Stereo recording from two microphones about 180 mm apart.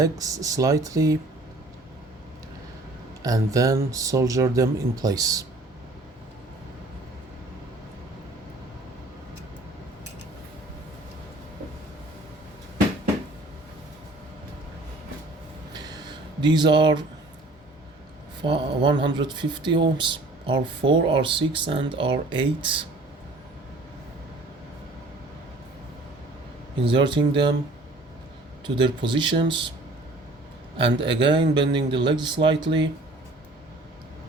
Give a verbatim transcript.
legs slightly and then solder them in place. These are one hundred fifty ohms, R four, R six and R eight. Inserting them to their positions and again bending the legs slightly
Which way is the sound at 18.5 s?
25° right (ahead or behind).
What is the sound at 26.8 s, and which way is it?
Speech, 25° right (ahead or behind).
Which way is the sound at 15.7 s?
20° right (ahead or behind).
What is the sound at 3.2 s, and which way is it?
Speech, 20° right (ahead or behind).